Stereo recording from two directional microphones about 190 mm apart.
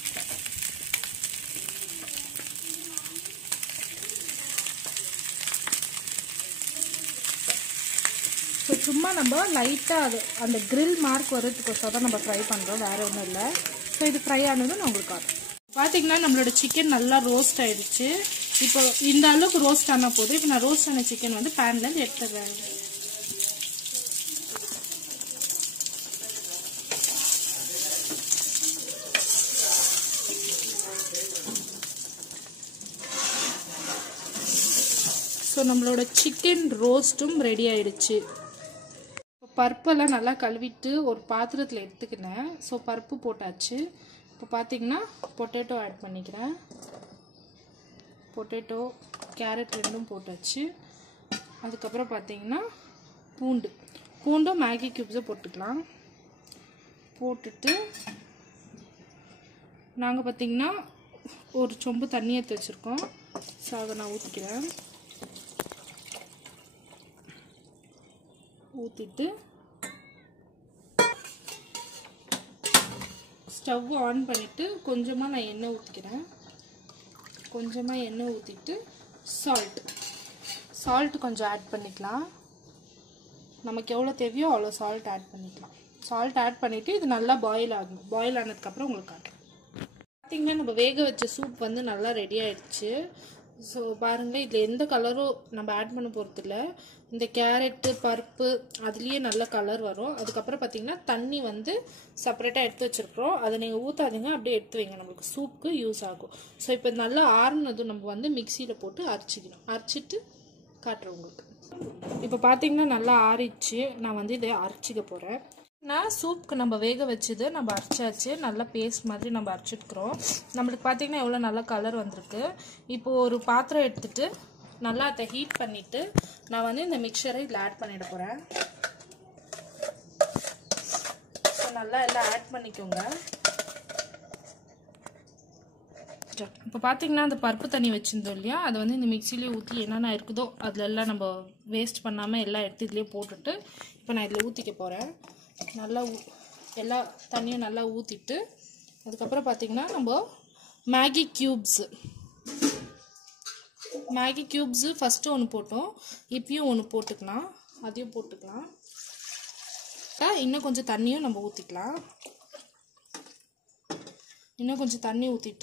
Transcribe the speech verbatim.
So சும்மா நம்ம லைட்டாக அது அந்த கிரில் மார்க் வரதுக்கோசம் தான் நம்ம ஃப்ரை பண்ணுறோம், வேறு ஒன்றும் இல்லை. ஸோ இது ஃப்ரை ஆனதும் நான் உங்களுக்கு காட்டுறேன். பார்த்தீங்கன்னா நம்மளோட சிக்கன் நல்லா ரோஸ்ட் ஆகிடுச்சு. இப்போ இந்த அளவுக்கு ரோஸ்ட் ஆனால் போதும். இப்போ நான் ரோஸ்ட் ஆன சிக்கன் வந்து பேன்லேருந்து எடுத்துடுறேன். ஸோ நம்மளோட சிக்கன் ரோஸ்ட்டும் ரெடி ஆயிடுச்சு. பருப்பெல்லாம் நல்லா கழுவிட்டு ஒரு பாத்திரத்தில் எடுத்துக்கினேன். ஸோ பருப்பு போட்டாச்சு. இப்போ பார்த்தீங்கன்னா பொட்டேட்டோ ஆட் பண்ணிக்கிறேன். பொட்டேட்டோ கேரட் ரெண்டும் போட்டாச்சு. அதுக்கப்புறம் பார்த்தீங்கன்னா பூண்டு பூண்டும் மேகி க்யூப்ஸை போட்டுக்கலாம். போட்டுட்டு நாங்கள் பார்த்தீங்கன்னா ஒரு சொம்பு தண்ணி எடுத்து வச்சுருக்கோம். ஸோ அதை நான் ஊற்றிக்கிறேன். ஊற்றிட்டு ஸ்டவ் ஆன் பண்ணிவிட்டு கொஞ்சமாக நான் எண்ணெய் ஊற்றிக்கிறேன். கொஞ்சமாக எண்ணெய் ஊற்றிட்டு சால்ட் சால்ட் கொஞ்சம் ஆட் பண்ணிக்கலாம். நமக்கு எவ்வளோ தேவையோ அவ்வளோ சால்ட் ஆட் பண்ணிக்கலாம். சால்ட் ஆட் பண்ணிவிட்டு இது நல்லா பாயில் ஆகணும். பாயில் ஆனதுக்கப்புறம் உங்களுக்கு காட்டுறேன். பார்த்திங்கன்னா நம்ம வேக வச்ச சூப் வந்து நல்லா ரெடி ஆகிடுச்சு. ஸோ பாருங்கள், இதில் எந்த கலரும் நம்ம ஆட் பண்ண போகிறது இல்லை. இந்த கேரட்டு பருப்பு அதுலேயே நல்ல கலர் வரும். அதுக்கப்புறம் பார்த்திங்கன்னா தண்ணி வந்து செப்பரேட்டாக எடுத்து வச்சுருக்குறோம். அதை நீங்கள் ஊற்றாதீங்க, அப்படியே எடுத்து வைங்க, நம்மளுக்கு சூப்புக்கு யூஸ் ஆகும். ஸோ இப்போ நல்லா ஆறுனதும் நம்ம வந்து மிக்சியில் போட்டு அரைச்சிக்கணும். அரைச்சிட்டு காட்டுறேன் உங்களுக்கு. இப்போ பார்த்திங்கன்னா நல்லா ஆறிச்சு. நான் வந்து இதை அரைச்சிக்க போகிறேன். நான் சூப்புக்கு நம்ம வேக வச்சது நம்ம அரைச்சாச்சு. நல்லா பேஸ்ட் மாதிரி நம்ம அரைச்சிட்டுக்கிறோம். நம்மளுக்கு பார்த்திங்கன்னா எவ்வளோ நல்லா கலர் வந்திருக்கு. இப்போது ஒரு பாத்திரம் எடுத்துகிட்டு நல்லா அதை ஹீட் பண்ணிவிட்டு நான் வந்து இந்த மிக்சரை இதில் ஆட் பண்ணிட போகிறேன். ஸோ நல்லா எல்லாம் ஆட் பண்ணிக்கோங்க. இப்போ பார்த்திங்கன்னா அந்த பருப்பு தண்ணி வச்சுருந்தோம் இல்லையா, அதை வந்து இந்த மிக்சிலேயே ஊற்றி என்னென்ன இருக்குதோ அதில் எல்லாம் நம்ம வேஸ்ட் பண்ணாமல் எல்லாம் எடுத்து இதுலேயே போட்டுட்டு இப்போ நான் இதில் ஊற்றிக்க போகிறேன். நல்லா எல்லா தண்ணியும் நல்லா ஊற்றிட்டு அதுக்கப்புறம் பார்த்திங்கன்னா நம்ம Maggi cubes Maggi cubes first ஒன்று போட்டோம், இப்பயும் ஒன்று போட்டுக்கலாம். அதையும் போட்டுக்கலாம். இன்னும் கொஞ்சம் தண்ணியும் நம்ம ஊற்றிக்கலாம். இன்னும் கொஞ்சம் தண்ணி ஊற்றிட்டு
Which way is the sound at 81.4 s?
20° right (ahead or behind).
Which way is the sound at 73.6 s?
40° right (ahead or behind).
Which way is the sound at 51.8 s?
35° right (ahead or behind).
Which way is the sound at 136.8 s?
15° left (ahead or behind).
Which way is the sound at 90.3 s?
40° right (ahead or behind).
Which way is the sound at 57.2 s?
30° right (ahead or behind).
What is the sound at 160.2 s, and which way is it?
A woman's voice, 50° left (ahead or behind).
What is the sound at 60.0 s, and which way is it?
Speech, 40° right (ahead or behind).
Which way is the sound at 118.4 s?
20° left (ahead or behind).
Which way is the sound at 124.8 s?
30° left (ahead or behind).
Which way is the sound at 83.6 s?
35° right (ahead or behind).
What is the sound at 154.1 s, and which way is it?
A woman's voice, 45° left (ahead or behind).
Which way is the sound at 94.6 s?
40° right (ahead or behind).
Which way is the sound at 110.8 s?
40° right (ahead or behind).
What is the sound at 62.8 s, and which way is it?
Speech, 20° right (ahead or behind).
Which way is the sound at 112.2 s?
35° right (ahead or behind).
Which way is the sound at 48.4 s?
30° right (ahead or behind).